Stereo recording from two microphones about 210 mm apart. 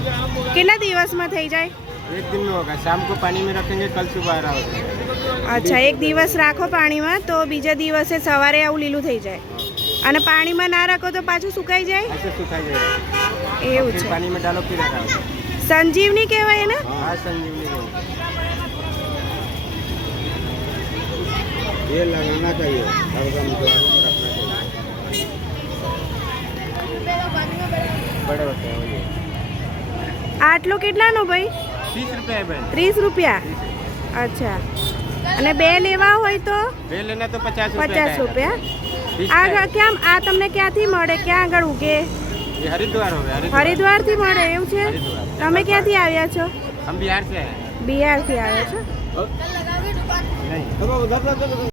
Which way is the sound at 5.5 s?
5° left (ahead or behind).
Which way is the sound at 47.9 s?
5° right (ahead or behind).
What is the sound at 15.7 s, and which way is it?
Speech, centre (ahead or behind).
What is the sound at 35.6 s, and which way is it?
Speech, 5° right (ahead or behind).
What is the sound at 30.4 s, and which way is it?
Speech, centre (ahead or behind).